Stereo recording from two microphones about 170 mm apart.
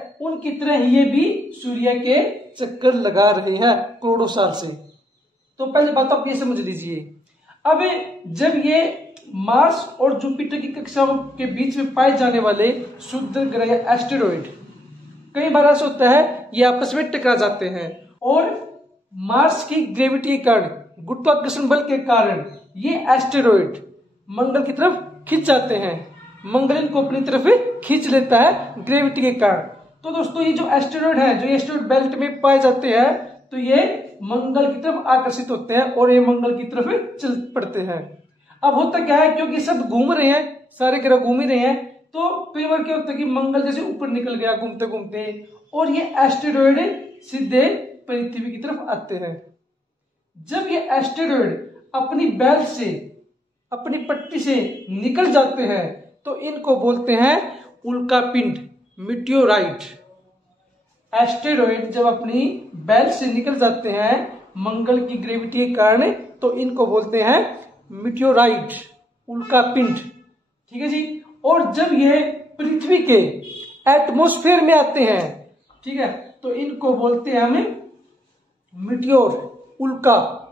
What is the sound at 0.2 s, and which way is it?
A woman's voice, 10° left (ahead or behind).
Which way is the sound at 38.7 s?
Centre (ahead or behind).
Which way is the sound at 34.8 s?
10° right (ahead or behind).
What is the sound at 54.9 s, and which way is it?
A man's voice, centre (ahead or behind).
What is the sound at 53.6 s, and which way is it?
A man's voice, 15° right (ahead or behind).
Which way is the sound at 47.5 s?
10° right (ahead or behind).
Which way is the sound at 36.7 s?
Centre (ahead or behind).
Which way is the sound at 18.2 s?
15° left (ahead or behind).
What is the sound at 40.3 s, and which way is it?
A man's voice, 10° right (ahead or behind).